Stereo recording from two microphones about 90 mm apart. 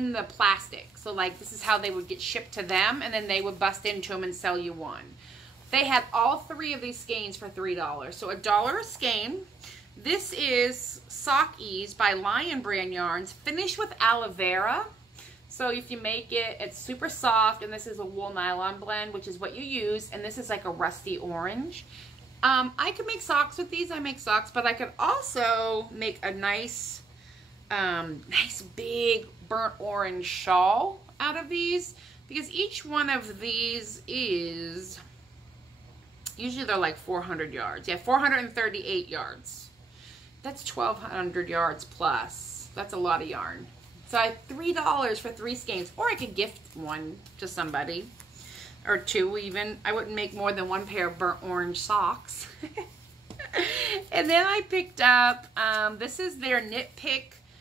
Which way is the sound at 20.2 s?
5° left (ahead or behind).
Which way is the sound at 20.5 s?
20° left (ahead or behind).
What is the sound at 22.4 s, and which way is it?
A woman's voice, centre (ahead or behind).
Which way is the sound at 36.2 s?
Centre (ahead or behind).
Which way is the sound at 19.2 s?
15° left (ahead or behind).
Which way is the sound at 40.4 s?
5° right (ahead or behind).